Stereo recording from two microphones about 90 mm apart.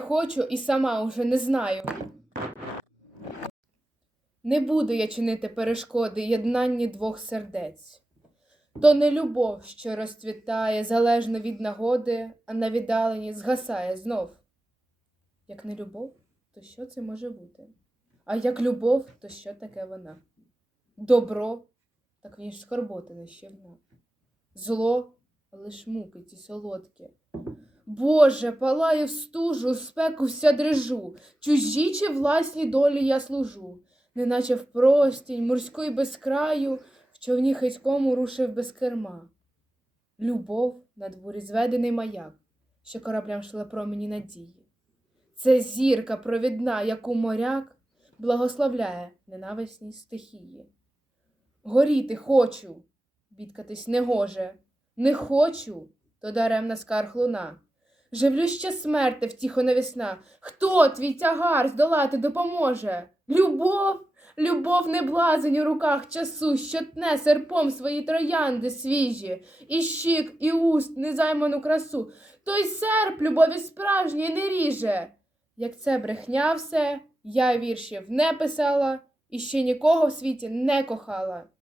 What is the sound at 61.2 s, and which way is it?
A woman's voice, 25° right (ahead or behind).